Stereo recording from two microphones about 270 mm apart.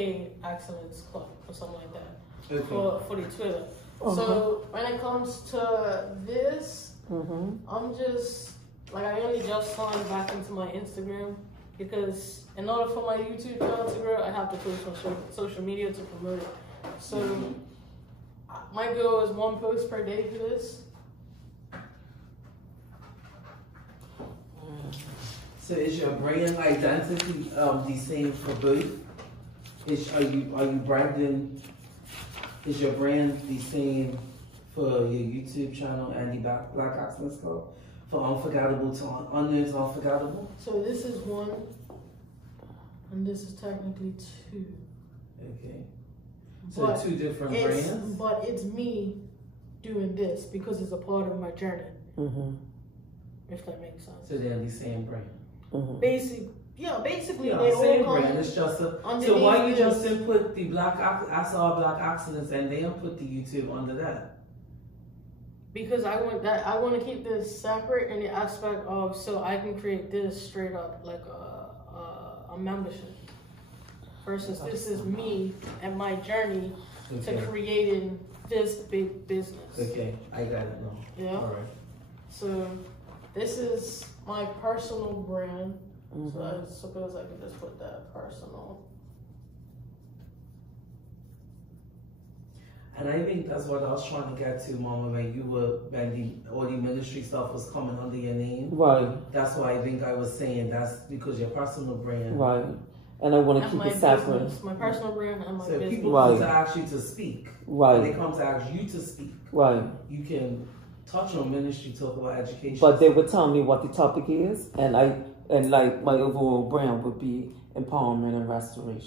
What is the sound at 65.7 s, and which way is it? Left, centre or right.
A man's voice, centre.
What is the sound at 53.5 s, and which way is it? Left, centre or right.
A man's voice, centre.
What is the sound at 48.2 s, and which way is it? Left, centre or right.
A man's voice, centre.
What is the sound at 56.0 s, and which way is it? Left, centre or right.
A man's voice, centre.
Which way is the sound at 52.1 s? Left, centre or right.
Centre.